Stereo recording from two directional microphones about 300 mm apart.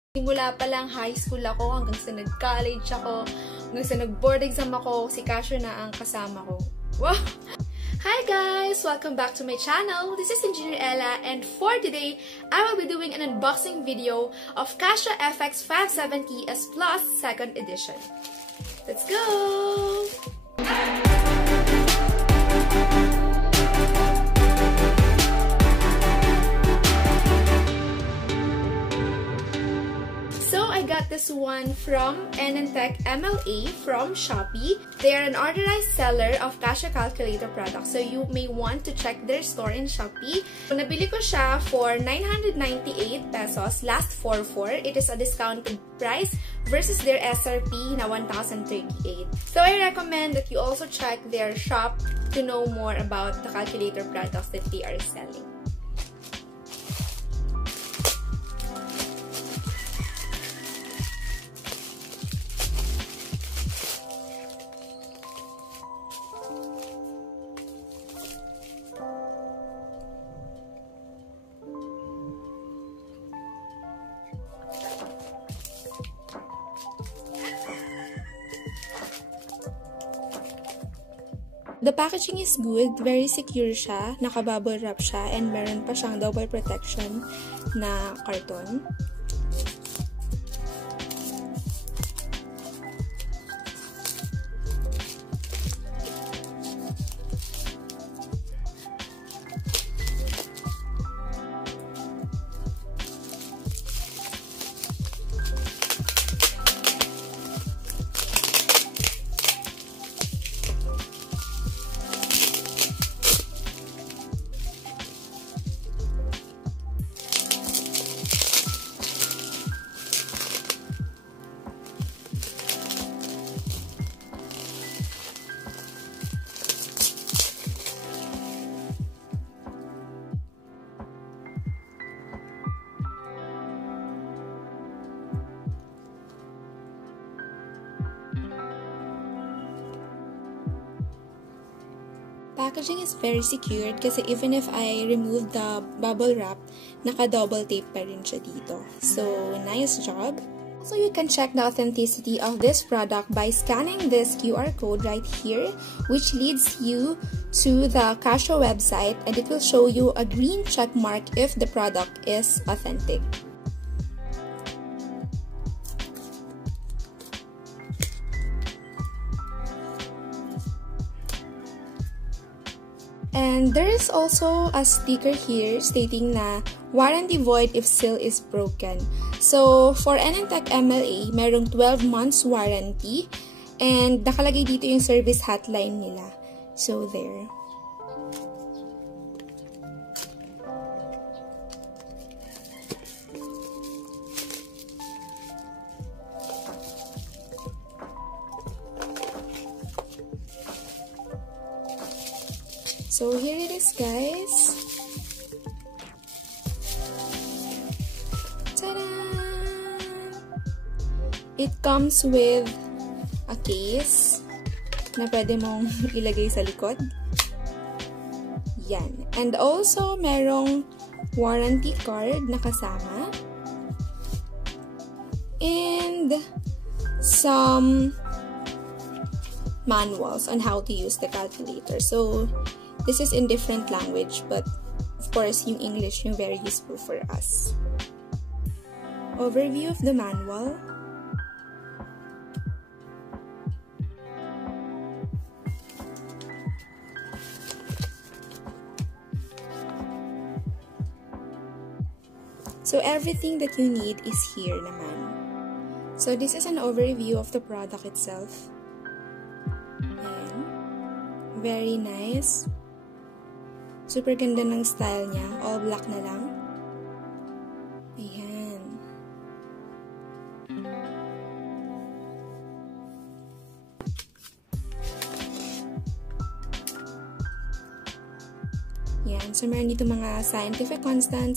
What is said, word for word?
Simula pa lang high school ako hanggang sa nag-college ako, hanggang sa nag-board exam ako, si Casio na ang kasama ko. Wow! Hi guys! Welcome back to my channel. This is Engineer Ella, and for today, I will be doing an unboxing video of Casio F X five seventy S Plus second edition. Let's go! This one from Enentech M L A from Shopee. They are an authorized seller of Casio calculator products, so you may want to check their store in Shopee. So, nabili ko siya for nine hundred ninety-eight pesos last four four. It is a discounted price versus their S R P na one thousand thirty-eight. So I recommend that you also check their shop to know more about the calculator products that they are selling. The packaging is good, very secure siya, naka-bubble wrap siya, and meron pa siyang double protection na karton. Packaging is very secured kasi even if I remove the bubble wrap, naka-double tape pa rin siya dito. So, nice job! Also, you can check the authenticity of this product by scanning this Q R code right here, which leads you to the Casio website, and it will show you a green check mark if the product is authentic. And there is also a sticker here stating na warranty void if seal is broken. So, for Enentech M L A, merong twelve months warranty, and nakalagay dito yung service hotline nila. So, there. So here it is, guys. Ta-da! It comes with a case na pwede mong ilagay sa likod. Yan. And also, merong warranty card na kasama. And some manuals on how to use the calculator. So, this is in different language, but of course, yung English yung very useful for us. Overview of the manual. So everything that you need is here naman. So this is an overview of the product itself. And very nice. Super ganda ng style niya. All black na lang. Ayan. Yan. So, meron dito mga scientific constants,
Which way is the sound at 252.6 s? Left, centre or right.
Centre.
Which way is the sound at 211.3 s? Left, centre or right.
Centre.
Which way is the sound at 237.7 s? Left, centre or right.
Centre.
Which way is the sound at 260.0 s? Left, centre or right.
Centre.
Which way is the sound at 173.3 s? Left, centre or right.
Centre.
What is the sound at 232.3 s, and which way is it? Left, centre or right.
Speech, centre.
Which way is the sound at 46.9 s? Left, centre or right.
Centre.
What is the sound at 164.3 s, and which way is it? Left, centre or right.
Music, centre.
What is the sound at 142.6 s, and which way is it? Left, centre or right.
Music, centre.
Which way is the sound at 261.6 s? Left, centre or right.
Centre.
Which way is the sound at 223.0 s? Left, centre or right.
Centre.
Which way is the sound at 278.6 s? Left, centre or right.
Centre.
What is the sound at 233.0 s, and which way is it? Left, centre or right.
A woman's voice, centre.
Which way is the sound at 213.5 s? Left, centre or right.
Centre.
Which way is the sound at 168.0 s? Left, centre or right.
Centre.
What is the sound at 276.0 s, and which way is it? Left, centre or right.
Music, centre.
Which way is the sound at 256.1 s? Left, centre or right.
Centre.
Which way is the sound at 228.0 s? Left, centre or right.
Centre.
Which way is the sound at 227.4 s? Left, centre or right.
Centre.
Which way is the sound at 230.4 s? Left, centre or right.
Centre.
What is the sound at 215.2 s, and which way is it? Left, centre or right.
Music, centre.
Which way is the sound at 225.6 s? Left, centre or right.
Centre.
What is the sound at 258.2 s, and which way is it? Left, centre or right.
Speech, centre.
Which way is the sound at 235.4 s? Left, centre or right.
Centre.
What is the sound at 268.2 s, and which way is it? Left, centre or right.
Music, centre.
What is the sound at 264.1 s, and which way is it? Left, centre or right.
Speech, centre.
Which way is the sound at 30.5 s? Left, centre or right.
Centre.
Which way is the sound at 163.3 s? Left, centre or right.
Centre.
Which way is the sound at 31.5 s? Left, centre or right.
Centre.